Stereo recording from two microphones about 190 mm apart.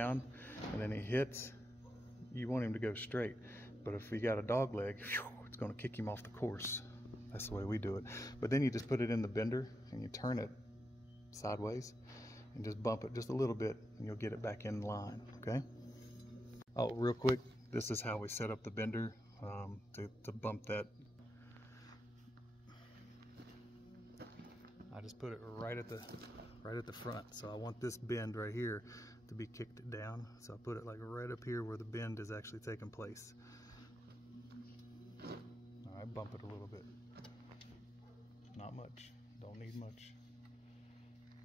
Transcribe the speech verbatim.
and then he hits, you want him to go straight. But if he got a dog leg, it's going to kick him off the course. That's the way we do it. But then you just put it in the bender and you turn it sideways and just bump it just a little bit and you'll get it back in line, okay? Oh, real quick, this is how we set up the bender um, to, to bump that. I just put it right at the right at the front. So I want this bend right here to be kicked down. So I put it like right up here where the bend is actually taking place. All right, bump it a little bit. Not much. Don't need much.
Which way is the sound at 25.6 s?
15° left (ahead or behind).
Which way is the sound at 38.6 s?
35° left (ahead or behind).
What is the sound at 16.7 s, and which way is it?
Speech, 20° left (ahead or behind).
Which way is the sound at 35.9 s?
20° left (ahead or behind).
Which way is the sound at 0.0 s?
10° left (ahead or behind).